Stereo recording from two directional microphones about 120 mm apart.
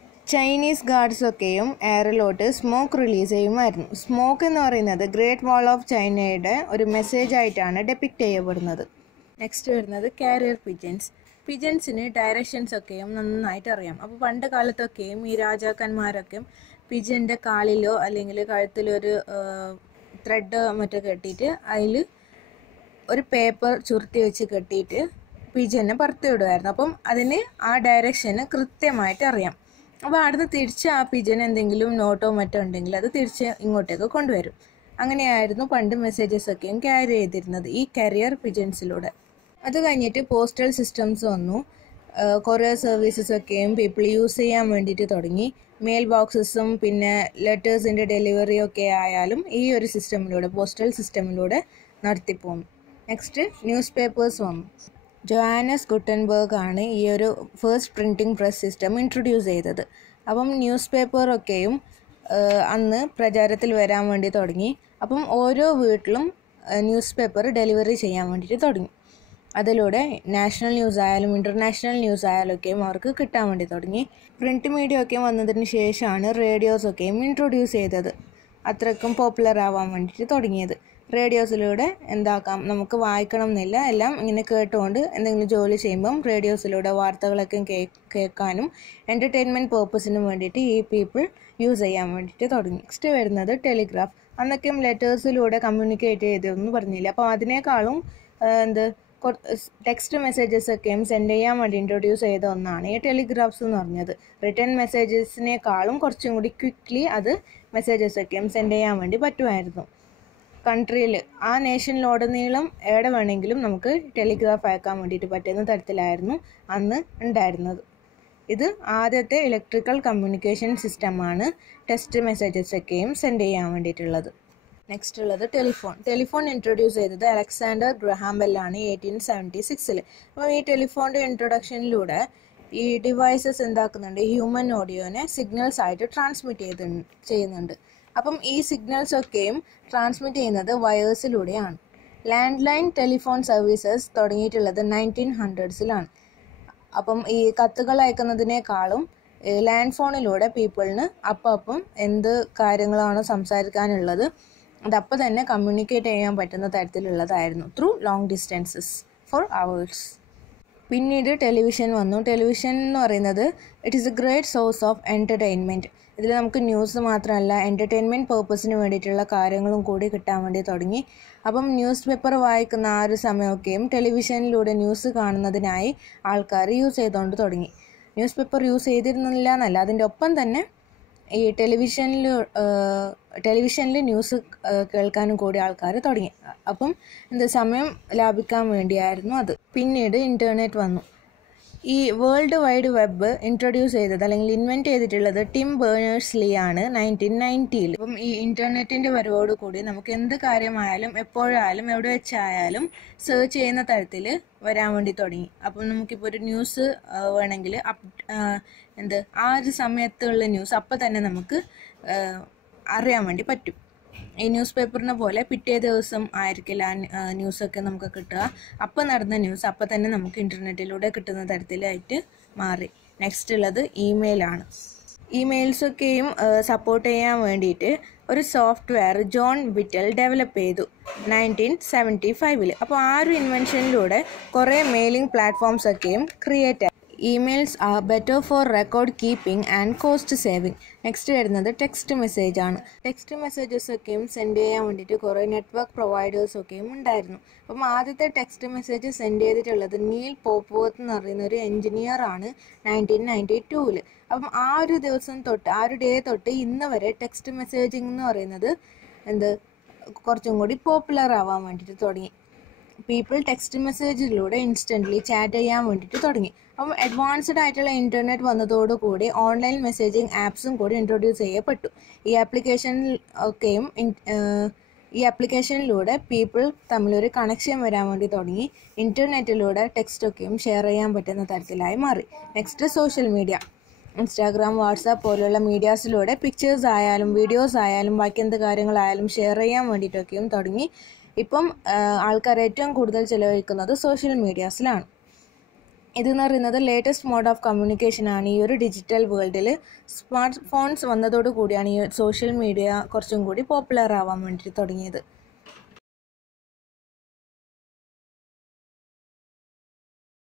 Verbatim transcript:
Chinese ഗാർഡ്സൊക്കെയും എയറിലോട്ട് smoke release ചെയ്യുമായിരുന്നു. Smoke എന്ന് പറയുന്നത് ഗ്രേറ്റ് വാൾ ഓഫ് ചൈനയുടെ ഒരു മെസ്സേജ് ആയിട്ടാണ് ഡെപ്പിക്റ്റ് ചെയ്യപ്പെടുന്നത്. നെക്സ്റ്റ് വരുന്നത് കാരിയർ പിജൻസ്. പിജൻസിന് ഡയറക്ഷൻസ് ഒക്കെയും നന്നായിട്ട് അറിയാം. അപ്പോൾ പണ്ട് കാലത്തൊക്കെയും ഈ രാജാക്കന്മാരൊക്കെ പിജൻ്റെ കാലിലോ അല്ലെങ്കിൽ കഴുത്തിലൊരു ത്രെഡ് മറ്റോ കെട്ടിയിട്ട് അതിൽ ഒരു പേപ്പർ ചുരുട്ടി വെച്ച് കെട്ടിയിട്ട് പിജനെ പറത്തി വിടുമായിരുന്നു. അപ്പം അതിന് ആ ഡയറക്ഷന് കൃത്യമായിട്ട് അറിയാം. അപ്പോൾ അവിടുന്ന് തിരിച്ച് ആ പിജൻ എന്തെങ്കിലും നോട്ടോ മറ്റോ ഉണ്ടെങ്കിൽ അത് തിരിച്ച് ഇങ്ങോട്ടേക്ക് കൊണ്ടുവരും. അങ്ങനെയായിരുന്നു പണ്ട് മെസ്സേജസൊക്കെയും ക്യാരി ചെയ്തിരുന്നത് ഈ കരിയർ പിജൻസിലൂടെ. അത് കഴിഞ്ഞിട്ട് പോസ്റ്റൽ സിസ്റ്റംസ് വന്നു. കൊറിയർ സർവീസസൊക്കെയും പീപ്പിൾ യൂസ് ചെയ്യാൻ വേണ്ടിയിട്ട് തുടങ്ങി. മെയിൽ ബോക്സസും പിന്നെ ലെറ്റേഴ്സിൻ്റെ ഡെലിവറിയൊക്കെ ആയാലും ഈ ഒരു സിസ്റ്റമിലൂടെ പോസ്റ്റൽ സിസ്റ്റമിലൂടെ നടത്തിപ്പോന്നു. നെക്സ്റ്റ് ന്യൂസ് പേപ്പേഴ്സ് വന്നു. ജോഹാനസ് ഗുട്ടൻബർഗ് ആണ് ഈ ഒരു first printing press system introduce ചെയ്തത്. അപ്പം ന്യൂസ് പേപ്പറൊക്കെയും അന്ന് പ്രചാരത്തിൽ വരാൻ വേണ്ടി തുടങ്ങി. അപ്പം ഓരോ വീട്ടിലും ന്യൂസ് പേപ്പർ ഡെലിവറി ചെയ്യാൻ വേണ്ടിയിട്ട് തുടങ്ങി. അതിലൂടെ നാഷണൽ ന്യൂസ് ആയാലും ഇൻ്റർനാഷണൽ ന്യൂസ് ആയാലൊക്കെയും അവർക്ക് കിട്ടാൻ വേണ്ടി തുടങ്ങി. പ്രിൻറ്റ് മീഡിയ ഒക്കെ വന്നതിന് ശേഷമാണ് റേഡിയോസൊക്കെയും ഇൻട്രൊഡ്യൂസ് ചെയ്തത്. അത്രയ്ക്കും പോപ്പുലർ ആവാൻ വേണ്ടിയിട്ട് തുടങ്ങിയത്. റേഡിയോസിലൂടെ എന്താക്കാം, നമുക്ക് വായിക്കണം എന്നില്ല, എല്ലാം ഇങ്ങനെ കേട്ടുകൊണ്ട് എന്തെങ്കിലും ജോലി ചെയ്യുമ്പം റേഡിയോസിലൂടെ വാർത്തകളൊക്കെ കേ കേൾക്കാനും എൻ്റർടൈൻമെൻറ്റ് പേർപ്പസിനും വേണ്ടിയിട്ട് ഈ പീപ്പിൾ യൂസ് ചെയ്യാൻ വേണ്ടിയിട്ട് തുടങ്ങി. നെക്സ്റ്റ് വരുന്നത് ടെലിഗ്രാഫ്. അന്നൊക്കെയും ലെറ്റേഴ്സിലൂടെ കമ്മ്യൂണിക്കേറ്റ് ചെയ്തതെന്ന് പറഞ്ഞില്ല. അപ്പോൾ അതിനേക്കാളും എന്ത് ടെക്സ്റ്റ് മെസ്സേജസൊക്കെയും സെൻഡ് ചെയ്യാൻ വേണ്ടി ഇൻട്രൊഡ്യൂസ് ചെയ്ത ഒന്നാണ് ഈ ടെലിഗ്രാഫ്സ് എന്ന് പറഞ്ഞത്. റിട്ടേൺ മെസ്സേജസിനേക്കാളും കുറച്ചും കൂടി ക്വിക്ക്ലി അത് മെസ്സേജസൊക്കെയും സെൻഡ് ചെയ്യാൻ വേണ്ടി പറ്റുമായിരുന്നു. കൺട്രിയിൽ ആ നേഷനിലുടനീളം എവിടെ വേണമെങ്കിലും നമുക്ക് ടെലിഗ്രാഫ് അയക്കാൻ വേണ്ടിയിട്ട് പറ്റുന്ന തരത്തിലായിരുന്നു അന്ന് ഉണ്ടായിരുന്നത്. ഇത് ആദ്യത്തെ ഇലക്ട്രിക്കൽ കമ്മ്യൂണിക്കേഷൻ സിസ്റ്റമാണ് ടെക്സ്റ്റ് മെസ്സേജസൊക്കെയും സെൻഡ് ചെയ്യാൻ വേണ്ടിയിട്ടുള്ളത്. നെക്സ്റ്റ് ഉള്ളത് ടെലിഫോൺ. ടെലിഫോൺ ഇൻട്രൊഡ്യൂസ് ചെയ്തത് അലക്സാണ്ടർ ഗ്രഹാം ബെല്ലാണ് എയ്റ്റീൻ സെവൻറ്റി സിക്സിൽ. അപ്പോൾ ഈ ടെലിഫോണിൻ്റെ ഇൻട്രൊഡക്ഷനിലൂടെ ഈ ഡിവൈസസ് എന്താക്കുന്നുണ്ട്, ഹ്യൂമൻ ഓഡിയോനെ സിഗ്നൽസ് ആയിട്ട് ട്രാൻസ്മിറ്റ് ചെയ്ത് ചെയ്യുന്നുണ്ട്. അപ്പം ഈ സിഗ്നൽസൊക്കെയും ട്രാൻസ്മിറ്റ് ചെയ്യുന്നത് വയേഴ്സിലൂടെയാണ്. Land line telephone services തുടങ്ങിയിട്ടുള്ളത് nineteen ഹൺഡ്രഡ്സിലാണ്. അപ്പം ഈ കത്തുകൾ അയക്കുന്നതിനേക്കാളും ലാൻഡ് ഫോണിലൂടെ പീപ്പിളിന് അപ്പം അപ്പം എന്ത് കാര്യങ്ങളാണോ സംസാരിക്കാനുള്ളത് അതപ്പം തന്നെ കമ്മ്യൂണിക്കേറ്റ് ചെയ്യാൻ പറ്റുന്ന തരത്തിലുള്ളതായിരുന്നു through long distances four hours. പിന്നീട് ടെലിവിഷൻ വന്നു. ടെലിവിഷൻ എന്ന് പറയുന്നത് it is A great source of entertainment. ഇതിൽ നമുക്ക് ന്യൂസ് മാത്രമല്ല എൻ്റർടൈൻമെൻറ്റ് പേർപ്പസിന് വേണ്ടിയിട്ടുള്ള കാര്യങ്ങളും കൂടി കിട്ടാൻ വേണ്ടി തുടങ്ങി. അപ്പം ന്യൂസ് പേപ്പർ വായിക്കുന്ന ആ ഒരു സമയമൊക്കെയും ടെലിവിഷനിലൂടെ ന്യൂസ് കാണുന്നതിനായി ആൾക്കാർ യൂസ് ചെയ്തുകൊണ്ട് തുടങ്ങി. ന്യൂസ് പേപ്പർ യൂസ് ചെയ്തിരുന്നില്ല എന്നല്ല, അതിൻ്റെ ഒപ്പം തന്നെ ഈ ടെലിവിഷനിൽ ടെലിവിഷനിൽ ന്യൂസ് കേൾക്കാനും കൂടി ആൾക്കാർ തുടങ്ങി. അപ്പം എന്താ സമയം ലാഭിക്കാൻ വേണ്ടിയായിരുന്നു അത്. പിന്നീട് ഇൻ്റർനെറ്റ് വന്നു. ഈ വേൾഡ് വൈഡ് വെബ് ഇൻട്രൊഡ്യൂസ് ചെയ്തത് അല്ലെങ്കിൽ ഇൻവെൻറ്റ് ചെയ്തിട്ടുള്ളത് ടിം ബേണേഴ്സ്-ലീ ആണ് നയൻറ്റീൻ നയൻറ്റിയിൽ. അപ്പം ഈ ഇൻ്റർനെറ്റിൻ്റെ വരവോട് കൂടി നമുക്ക് എന്ത് കാര്യമായാലും എപ്പോഴായാലും എവിടെ വെച്ചായാലും സെർച്ച് ചെയ്യുന്ന തരത്തിൽ വരാൻ വേണ്ടി തുടങ്ങി. അപ്പം നമുക്കിപ്പോൾ ഒരു ന്യൂസ് വേണമെങ്കിൽ അപ് എന്ത് ആ ഒരു സമയത്തുള്ള ന്യൂസ് അപ്പം തന്നെ നമുക്ക് അറിയാൻ വേണ്ടി പറ്റും. ഈ ന്യൂസ് പേപ്പറിനെ പോലെ പിറ്റേ ദിവസം ആയിരിക്കില്ല ആ ന്യൂസൊക്കെ നമുക്ക് കിട്ടുക. അപ്പം നടന്ന ന്യൂസ് അപ്പം തന്നെ നമുക്ക് ഇൻ്റർനെറ്റിലൂടെ കിട്ടുന്ന തരത്തിലായിട്ട് മാറി. നെക്സ്റ്റ് ഉള്ളത് ഇമെയിലാണ്. ഇമെയിൽസൊക്കെയും സപ്പോർട്ട് ചെയ്യാൻ വേണ്ടിയിട്ട് ഒരു സോഫ്റ്റ്വെയർ ജോൺ വിറ്റൽ ഡെവലപ്പ് ചെയ്തു നയൻറ്റീൻ സെവൻറ്റി ഫൈവിൽ. അപ്പോൾ ആ ഒരു ഇൻവെൻഷനിലൂടെ കുറേ മെയിലിംഗ് പ്ലാറ്റ്ഫോംസൊക്കെയും ക്രിയേറ്റ് ആയി. Emails R better for record keeping and cost saving. Next വരുന്നത് ടെക്സ്റ്റ് മെസ്സേജ് ആണ്. ടെക്സ്റ്റ് മെസ്സേജസൊക്കെയും സെൻഡ് ചെയ്യാൻ വേണ്ടിയിട്ട് കുറേ നെറ്റ്വർക്ക് പ്രൊവൈഡേഴ്സൊക്കെയും ഉണ്ടായിരുന്നു. അപ്പം ആദ്യത്തെ ടെക്സ്റ്റ് മെസ്സേജ് സെൻഡ് ചെയ്തിട്ടുള്ളത് നീൽ പോപ്വർത്ത് എന്ന് പറയുന്ന ഒരു എൻജിനീയർ ആണ് നയൻറ്റീൻ നയൻറ്റി ടൂവിൽ. അപ്പം ആ ഒരു ദിവസം തൊട്ട് ആ ഒരു ഡേ തൊട്ട് ഇന്ന് വരെ ടെക്സ്റ്റ് മെസ്സേജിങ് എന്ന് പറയുന്നത് എന്ത് കുറച്ചും കൂടി പോപ്പുലർ ആവാൻ വേണ്ടിയിട്ട് തുടങ്ങി. പീപ്പിൾ ടെക്സ്റ്റ് മെസ്സേജിലൂടെ ഇൻസ്റ്റൻ്റ്ലി ചാറ്റ് ചെയ്യാൻ വേണ്ടിയിട്ട് തുടങ്ങി. അപ്പം അഡ്വാൻസ്ഡ് ആയിട്ടുള്ള ഇൻ്റർനെറ്റ് വന്നതോടുകൂടി ഓൺലൈൻ മെസ്സേജിങ് ആപ്സും കൂടി ഇൻട്രൊഡ്യൂസ് ചെയ്യപ്പെട്ടു. ഈ ആപ്ലിക്കേഷനിൽ ഒക്കെയും ഈ ആപ്ലിക്കേഷനിലൂടെ പീപ്പിൾ തമ്മിലൊരു കണക്ഷൻ വരാൻ വേണ്ടി തുടങ്ങി. ഇൻ്റർനെറ്റിലൂടെ ടെക്സ്റ്റൊക്കെയും ഷെയർ ചെയ്യാൻ പറ്റുന്ന തരത്തിലായി മാറി. Next social media. Instagram, WhatsApp പോലുള്ള മീഡിയാസിലൂടെ പിക്ചേഴ്സ് ആയാലും വീഡിയോസ് ആയാലും ബാക്കി എന്ത് കാര്യങ്ങളായാലും ഷെയർ ചെയ്യാൻ വേണ്ടിയിട്ടൊക്കെയും തുടങ്ങി. ഇപ്പം ആൾക്കാർ ഏറ്റവും കൂടുതൽ ചിലവഴിക്കുന്നത് സോഷ്യൽ മീഡിയാസിലാണ്. ഇതെന്ന് പറയുന്നത് ലേറ്റസ്റ്റ് മോഡ് ഓഫ് കമ്മ്യൂണിക്കേഷനാണ്. ഈ ഒരു ഡിജിറ്റൽ വേൾഡിൽ സ്മാർട്ട് ഫോൺസ് വന്നതോടു കൂടിയാണ് ഈ സോഷ്യൽ മീഡിയ കുറച്ചും കൂടി പോപ്പുലർ ആവാൻ വേണ്ടി തുടങ്ങിയത്.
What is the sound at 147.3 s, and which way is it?
A woman's voice, 35° left (ahead or behind).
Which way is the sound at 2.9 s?
45° left (ahead or behind).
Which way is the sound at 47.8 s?
45° left (ahead or behind).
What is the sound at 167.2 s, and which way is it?
Speech, 35° left (ahead or behind).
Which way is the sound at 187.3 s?
45° left (ahead or behind).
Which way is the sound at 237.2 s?
45° left (ahead or behind).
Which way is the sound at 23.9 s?
50° left (ahead or behind).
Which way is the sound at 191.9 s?
50° left (ahead or behind).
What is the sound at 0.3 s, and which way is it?
A woman's voice, 45° left (ahead or behind).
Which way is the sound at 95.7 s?
35° left (ahead or behind).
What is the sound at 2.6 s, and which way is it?
Speech, 30° left (ahead or behind).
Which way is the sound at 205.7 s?
30° left (ahead or behind).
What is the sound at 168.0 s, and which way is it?
Speech, 25° left (ahead or behind).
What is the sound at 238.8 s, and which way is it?
Speech, 35° left (ahead or behind).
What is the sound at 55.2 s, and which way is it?
A woman's voice, 50° left (ahead or behind).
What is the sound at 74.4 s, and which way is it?
Speech, 35° left (ahead or behind).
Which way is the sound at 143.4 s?
35° left (ahead or behind).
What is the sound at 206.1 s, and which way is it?
Speech, 45° left (ahead or behind).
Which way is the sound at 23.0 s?
45° left (ahead or behind).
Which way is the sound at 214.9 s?
45° left (ahead or behind).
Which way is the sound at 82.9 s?
45° left (ahead or behind).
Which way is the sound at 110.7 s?
40° left (ahead or behind).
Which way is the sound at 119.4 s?
40° left (ahead or behind).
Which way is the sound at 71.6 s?
50° left (ahead or behind).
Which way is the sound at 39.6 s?
40° left (ahead or behind).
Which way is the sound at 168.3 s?
40° left (ahead or behind).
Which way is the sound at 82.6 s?
25° left (ahead or behind).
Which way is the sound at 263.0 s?
45° left (ahead or behind).